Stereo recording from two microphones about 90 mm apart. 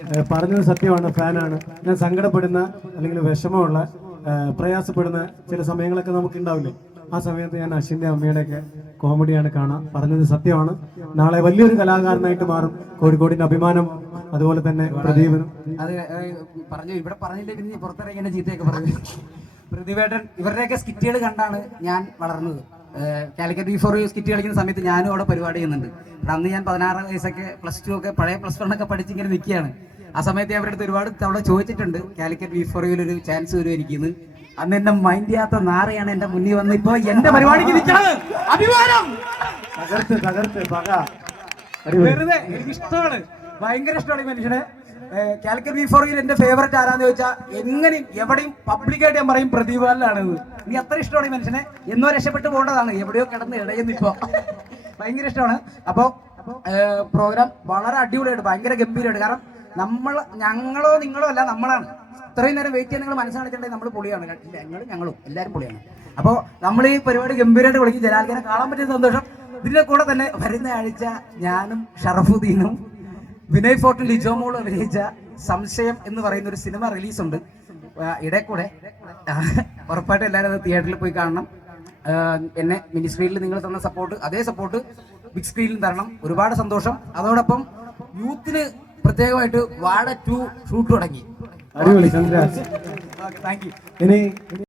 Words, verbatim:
പറഞ്ഞത് സത്യമാണ്, ഫാനാണ്. ഞാൻ സങ്കടപ്പെടുന്ന അല്ലെങ്കിൽ വിഷമമുള്ള പ്രയാസപ്പെടുന്ന ചില സമയങ്ങളൊക്കെ നമുക്ക് ഉണ്ടാവില്ലേ? ആ സമയത്ത് ഞാൻ അശ്വിൻ്റെ അമ്മയുടെയൊക്കെ കോമഡിയാണ് കാണാം. പറഞ്ഞത് സത്യമാണ്. നാളെ വലിയൊരു കലാകാരനായിട്ട് മാറും. കോഴിക്കോടിന്റെ അഭിമാനം. അതുപോലെ തന്നെ പ്രദീപനും അത് പറഞ്ഞു. ഇവിടെ പറഞ്ഞില്ലേ പിന്നെ പുറത്തിറങ്ങി എന്നെ ചീത്തയൊക്കെ പറഞ്ഞു. പ്രതിവേട്ടൻ ഇവരുടെയൊക്കെ സ്കിറ്റുകൾ കണ്ടാണ് ഞാൻ വളർന്നത്. കാലിക്കറ്റ് ബിഫോർ സ്കിറ്റ് കളിക്കുന്ന സമയത്ത് ഞാനും അവിടെ പരിപാടി ചെയ്യുന്നുണ്ട്. അന്ന് ഞാൻ പതിനാറ് വയസ്സൊക്കെ പ്ലസ് ടു ഒക്കെ പഴയ പ്ലസ് വൺ ഒക്കെ പഠിച്ചിങ്ങനെ നിൽക്കുകയാണ്. ആ സമയത്ത് ഞാൻ അവരുടെ അടുത്ത് ഒരുപാട് തവണ ചോദിച്ചിട്ടുണ്ട് കാലിക്കറ്റ് ബിഫോർ ഒരു ചാൻസ് വരും എനിക്കിന്ന്. അന്ന് എന്നെ മൈൻഡ് ചെയ്യാത്ത നാറയാണ് എന്റെ മുന്നിൽ വന്ന് ഇപ്പൊ എന്റെ പരിപാടിക്ക് നിൽക്കണത്. അഭിമാനം തകർത്ത് തകർത്ത് പക വെറുതെ എനിക്ക് ഇഷ്ടമാണ്, ഭയങ്കര ഇഷ്ടമാണ് ഈ മനുഷ്യനെ. കാലിക്കറ്റ് ബിഫോറിൽ എന്റെ ഫേവറേറ്റ് ആരാന്ന് ചോദിച്ചാൽ എങ്ങനെയും എവിടെയും പബ്ലിക്കായിട്ട് ഞാൻ പറയും പ്രതിഭാലാണ്. നീ അത്ര ഇഷ്ടമാണ് ഈ മനുഷ്യനെ. എന്നോ രക്ഷപ്പെട്ട് പോകേണ്ടതാണ്, എവിടെയോ കിടന്ന് ഇടയുന്നു ഇപ്പൊ. ഭയങ്കര ഇഷ്ടമാണ്. അപ്പോൾ പ്രോഗ്രാം വളരെ അടിപൊളിയായിട്ട് ഭയങ്കര ഗംഭീരമായിട്ട്. കാരണം നമ്മൾ ഞങ്ങളോ നിങ്ങളോ അല്ല, നമ്മളാണ് ഇത്രയും നേരം വെയിറ്റ് ചെയ്യാൻ നിങ്ങൾ മനസ്സിലാക്കിയിട്ടുണ്ടെങ്കിൽ നമ്മൾ പൊളിയാണ്. ഞങ്ങൾ ഞങ്ങളും എല്ലാവരും പൊളിയാണ്. അപ്പോൾ നമ്മൾ ഈ പരിപാടി ഗംഭീരമായിട്ട് വിളിക്കും. ജലാൽക്കാരെ കാണാൻ പറ്റിയ സന്തോഷം. ഇതിന്റെ കൂടെ തന്നെ വരുന്ന ആഴ്ച ഞാനും ഷറഫുദ്ദീനും വിനയ് ഫോർട്ടും ലിജോ മോൾ അഭിനയിച്ച സംശയം എന്ന് പറയുന്ന ഒരു സിനിമ റിലീസുണ്ട്. ഇടയ്ക്കൂടെ ഉറപ്പായിട്ടും എല്ലാവരും അത് തിയേറ്ററിൽ പോയി കാണണം. എന്നെ മിനി സ്ക്രീനിൽ നിങ്ങൾ തന്ന സപ്പോർട്ട്, അതേ സപ്പോർട്ട് ബിഗ് സ്ക്രീനിൽ തരണം. ഒരുപാട് സന്തോഷം. അതോടൊപ്പം യൂത്തിന് പ്രത്യേകമായിട്ട് വാഴ ടു ഷൂട്ട് തുടങ്ങി. Thank you.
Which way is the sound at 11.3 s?
60° left (ahead or behind).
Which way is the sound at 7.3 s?
60° left (ahead or behind).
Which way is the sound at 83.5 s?
20° left (ahead or behind).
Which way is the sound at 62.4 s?
45° left (ahead or behind).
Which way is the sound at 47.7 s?
40° left (ahead or behind).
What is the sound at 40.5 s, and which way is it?
A man's voice, 5° right (ahead or behind).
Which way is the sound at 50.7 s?
40° left (ahead or behind).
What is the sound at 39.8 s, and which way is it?
Speech, 30° left (ahead or behind).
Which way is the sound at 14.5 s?
60° left (ahead or behind).